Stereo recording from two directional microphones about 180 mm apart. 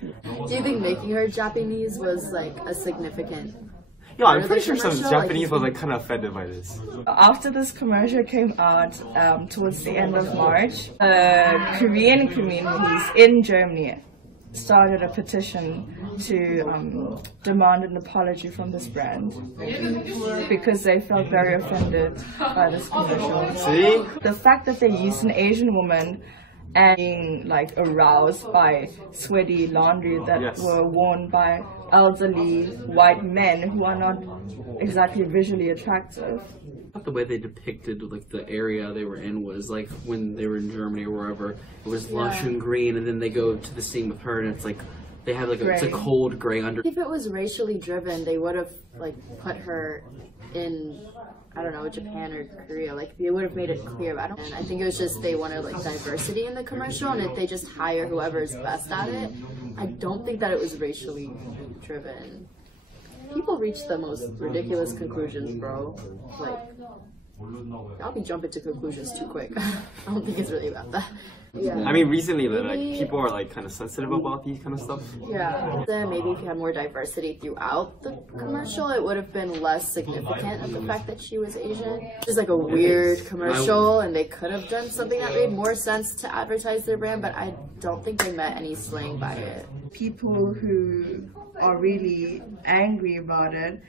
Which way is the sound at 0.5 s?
20° right (ahead or behind).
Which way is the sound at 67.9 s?
20° right (ahead or behind).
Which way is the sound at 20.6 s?
65° right (ahead or behind).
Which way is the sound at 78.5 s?
20° right (ahead or behind).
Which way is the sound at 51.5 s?
15° right (ahead or behind).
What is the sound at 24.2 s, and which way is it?
A woman's voice, 65° right (ahead or behind).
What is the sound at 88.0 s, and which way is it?
Speech, 15° right (ahead or behind).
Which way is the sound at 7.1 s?
65° right (ahead or behind).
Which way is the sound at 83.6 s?
20° right (ahead or behind).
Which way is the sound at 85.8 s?
20° right (ahead or behind).